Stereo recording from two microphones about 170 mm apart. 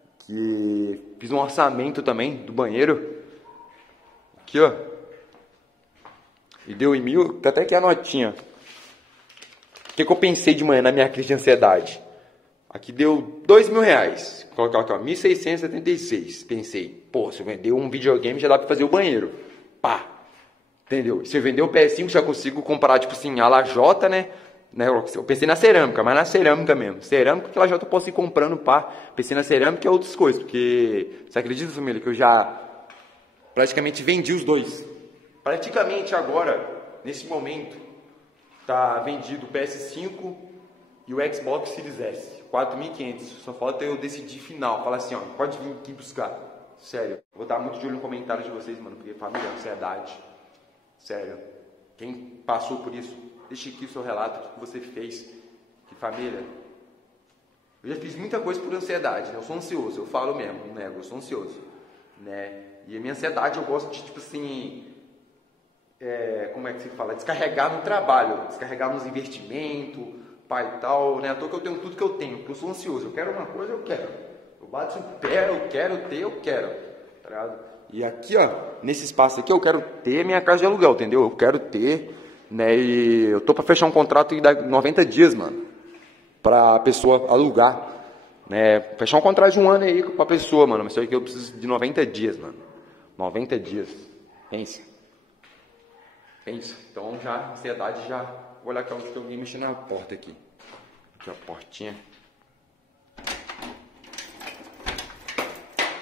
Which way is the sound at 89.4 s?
15° left (ahead or behind).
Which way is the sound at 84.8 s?
15° right (ahead or behind).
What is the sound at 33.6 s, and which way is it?
A man's voice, 65° right (ahead or behind).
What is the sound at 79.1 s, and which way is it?
A man's voice, 40° right (ahead or behind).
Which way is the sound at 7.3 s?
15° right (ahead or behind).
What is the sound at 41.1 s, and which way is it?
Speech, centre (ahead or behind).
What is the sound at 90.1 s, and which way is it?
A man's voice, 30° left (ahead or behind).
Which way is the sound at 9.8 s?
10° right (ahead or behind).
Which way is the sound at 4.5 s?
Centre (ahead or behind).